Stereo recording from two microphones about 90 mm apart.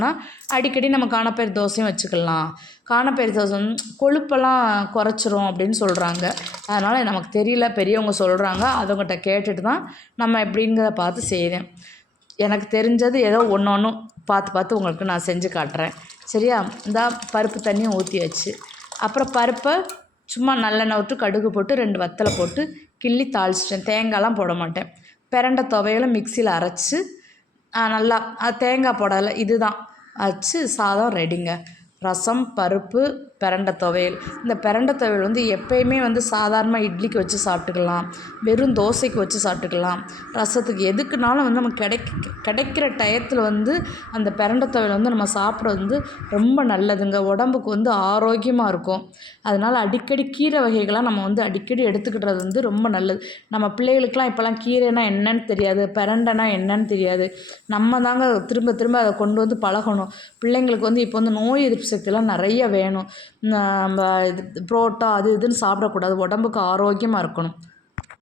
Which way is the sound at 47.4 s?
55° left (ahead or behind).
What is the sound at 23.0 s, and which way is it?
A woman's voice, 40° left (ahead or behind).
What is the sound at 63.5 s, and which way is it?
A woman's voice, 90° left.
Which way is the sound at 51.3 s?
75° left (ahead or behind).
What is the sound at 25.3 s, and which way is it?
A woman's voice, 30° left (ahead or behind).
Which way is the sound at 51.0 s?
40° left (ahead or behind).